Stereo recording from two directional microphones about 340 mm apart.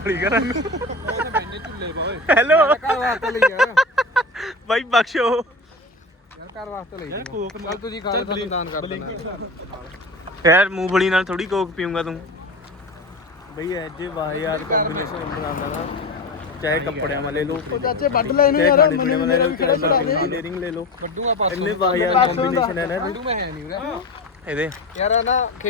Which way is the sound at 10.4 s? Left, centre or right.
Centre.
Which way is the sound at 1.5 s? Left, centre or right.
Right.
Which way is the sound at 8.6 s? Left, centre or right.
Left.